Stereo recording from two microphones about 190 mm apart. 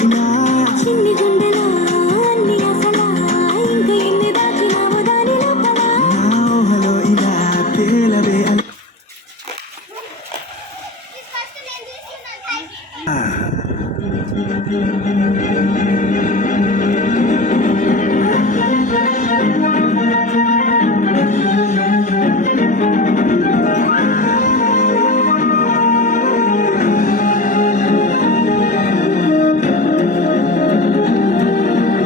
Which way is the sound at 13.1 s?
40° left (ahead or behind).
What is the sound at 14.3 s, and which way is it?
Music, 40° left (ahead or behind).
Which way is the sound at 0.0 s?
40° left (ahead or behind).